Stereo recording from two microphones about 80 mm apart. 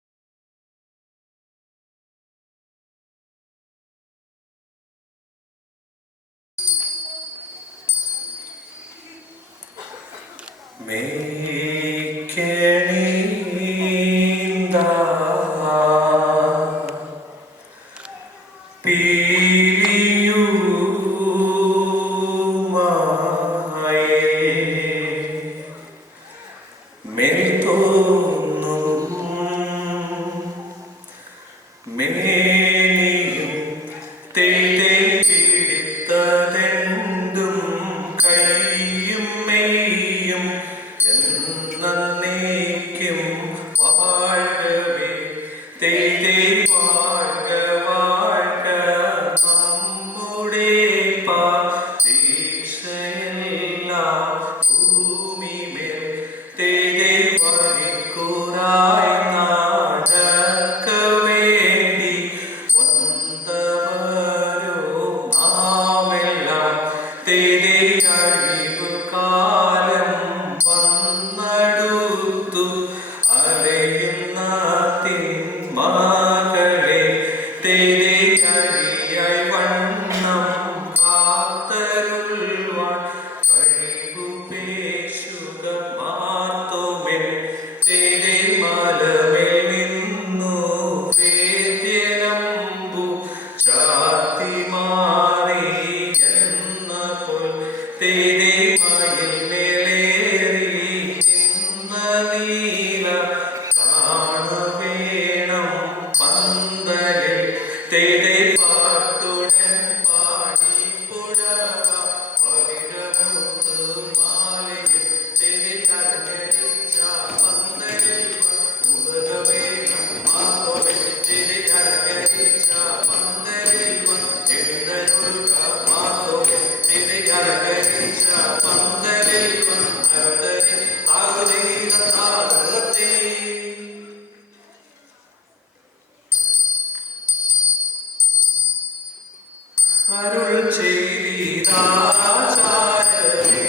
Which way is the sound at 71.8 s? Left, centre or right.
Centre.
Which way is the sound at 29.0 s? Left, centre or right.
Right.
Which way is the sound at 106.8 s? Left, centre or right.
Centre.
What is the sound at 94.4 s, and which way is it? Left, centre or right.
Mantra, right.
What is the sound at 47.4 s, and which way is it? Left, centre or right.
Music, right.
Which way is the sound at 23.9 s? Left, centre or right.
Right.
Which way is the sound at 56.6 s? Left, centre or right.
Right.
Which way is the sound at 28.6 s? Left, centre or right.
Right.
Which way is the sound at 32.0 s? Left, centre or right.
Right.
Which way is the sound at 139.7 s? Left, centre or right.
Right.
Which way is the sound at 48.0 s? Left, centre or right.
Right.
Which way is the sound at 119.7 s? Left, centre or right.
Centre.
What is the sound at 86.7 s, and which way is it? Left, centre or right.
Mantra, right.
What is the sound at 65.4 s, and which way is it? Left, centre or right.
Mantra, centre.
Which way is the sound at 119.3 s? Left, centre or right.
Right.